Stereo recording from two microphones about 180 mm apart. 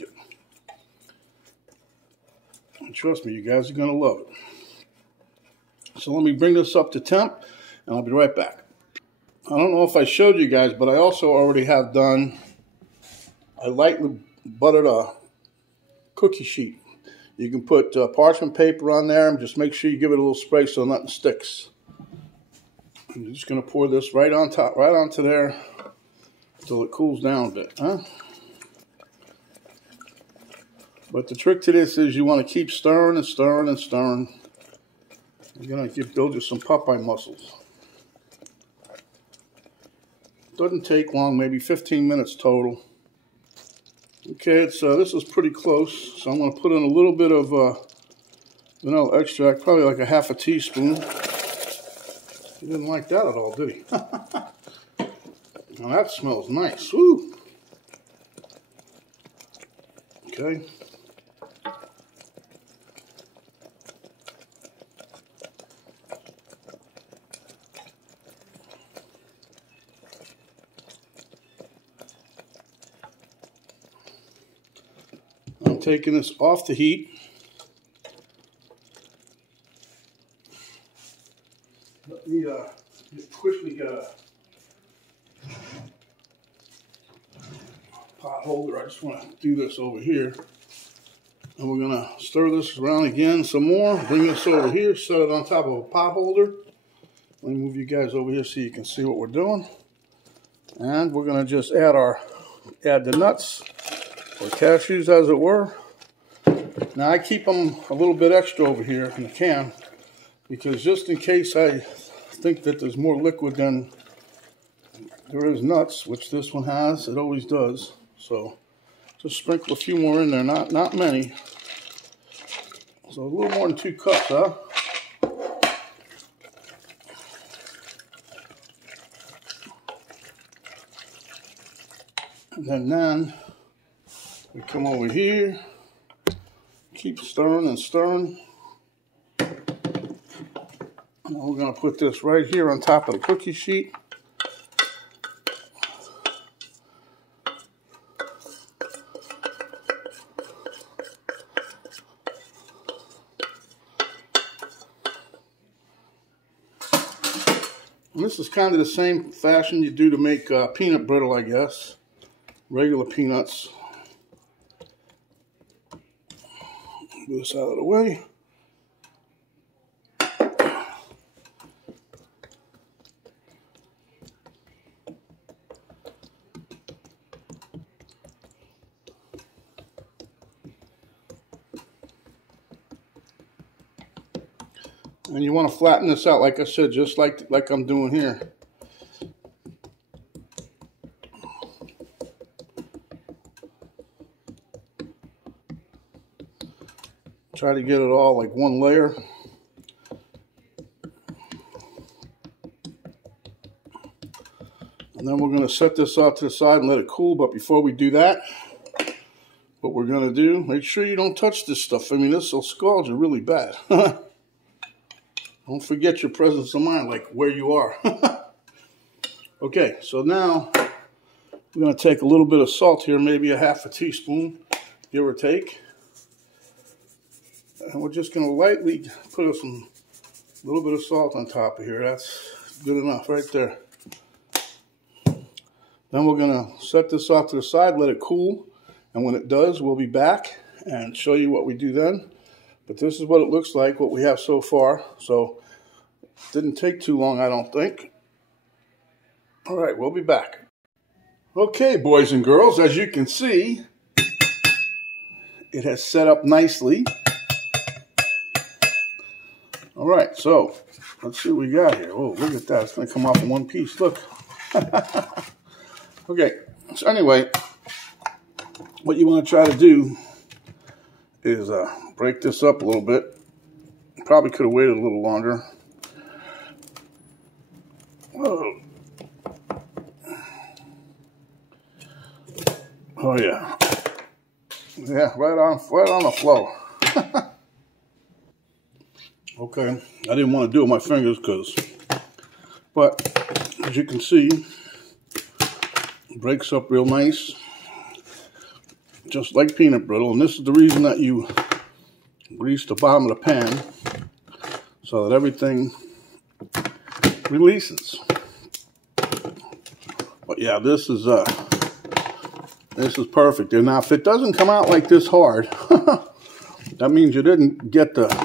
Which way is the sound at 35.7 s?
25° right (ahead or behind).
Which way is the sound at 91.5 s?
40° right (ahead or behind).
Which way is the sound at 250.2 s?
5° right (ahead or behind).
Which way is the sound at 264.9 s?
35° right (ahead or behind).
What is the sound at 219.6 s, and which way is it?
Speech, 40° right (ahead or behind).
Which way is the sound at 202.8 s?
15° right (ahead or behind).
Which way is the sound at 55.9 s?
30° right (ahead or behind).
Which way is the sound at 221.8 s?
35° right (ahead or behind).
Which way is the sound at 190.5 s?
20° right (ahead or behind).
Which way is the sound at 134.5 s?
45° right (ahead or behind).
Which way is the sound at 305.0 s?
30° right (ahead or behind).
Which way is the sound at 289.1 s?
40° right (ahead or behind).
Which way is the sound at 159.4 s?
40° right (ahead or behind).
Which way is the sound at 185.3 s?
40° right (ahead or behind).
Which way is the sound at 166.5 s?
35° right (ahead or behind).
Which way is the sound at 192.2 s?
15° right (ahead or behind).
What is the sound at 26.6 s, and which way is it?
Speech, 35° right (ahead or behind).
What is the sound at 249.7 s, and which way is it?
Speech, centre (ahead or behind).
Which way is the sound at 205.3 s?
30° right (ahead or behind).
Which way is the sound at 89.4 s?
45° right (ahead or behind).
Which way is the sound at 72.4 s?
10° right (ahead or behind).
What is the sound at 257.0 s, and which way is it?
Music, 10° left (ahead or behind).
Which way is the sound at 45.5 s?
40° right (ahead or behind).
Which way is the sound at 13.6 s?
40° right (ahead or behind).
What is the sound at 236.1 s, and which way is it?
Speech, 30° right (ahead or behind).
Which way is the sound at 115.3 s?
25° right (ahead or behind).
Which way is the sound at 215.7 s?
35° right (ahead or behind).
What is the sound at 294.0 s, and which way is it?
Speech, 35° right (ahead or behind).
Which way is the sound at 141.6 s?
35° right (ahead or behind).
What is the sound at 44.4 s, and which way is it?
Speech, 40° right (ahead or behind).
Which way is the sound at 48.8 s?
30° right (ahead or behind).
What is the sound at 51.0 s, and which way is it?
Sewing machine, 5° right (ahead or behind).